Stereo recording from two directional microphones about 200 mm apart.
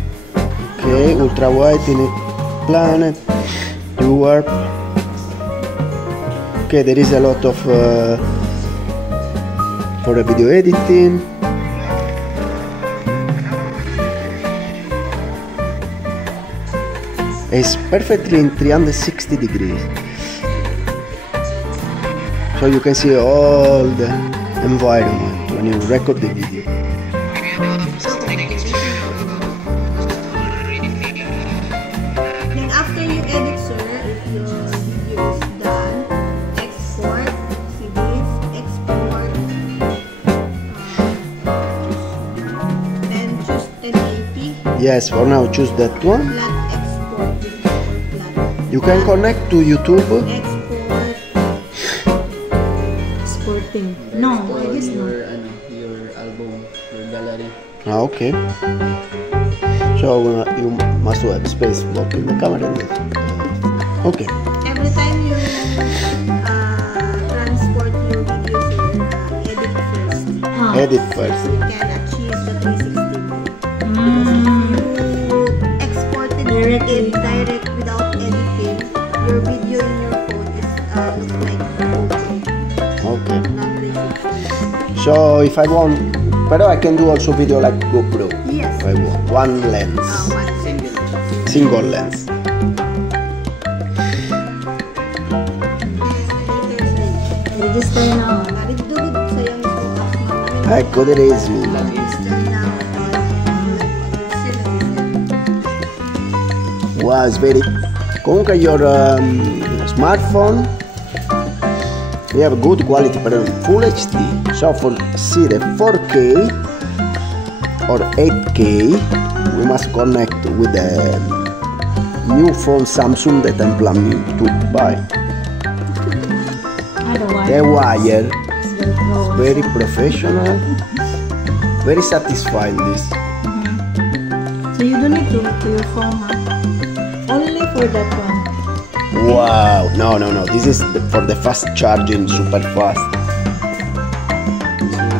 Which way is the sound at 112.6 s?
Centre (ahead or behind).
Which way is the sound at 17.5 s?
5° left (ahead or behind).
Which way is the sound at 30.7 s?
5° right (ahead or behind).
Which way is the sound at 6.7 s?
5° left (ahead or behind).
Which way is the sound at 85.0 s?
Centre (ahead or behind).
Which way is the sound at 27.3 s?
5° right (ahead or behind).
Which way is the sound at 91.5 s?
Centre (ahead or behind).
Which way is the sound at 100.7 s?
5° right (ahead or behind).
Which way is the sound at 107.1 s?
20° right (ahead or behind).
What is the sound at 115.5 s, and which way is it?
Speech, 20° right (ahead or behind).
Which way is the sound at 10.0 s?
Centre (ahead or behind).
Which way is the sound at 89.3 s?
5° right (ahead or behind).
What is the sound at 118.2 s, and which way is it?
Speech, 5° right (ahead or behind).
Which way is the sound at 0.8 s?
5° left (ahead or behind).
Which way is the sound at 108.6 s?
5° left (ahead or behind).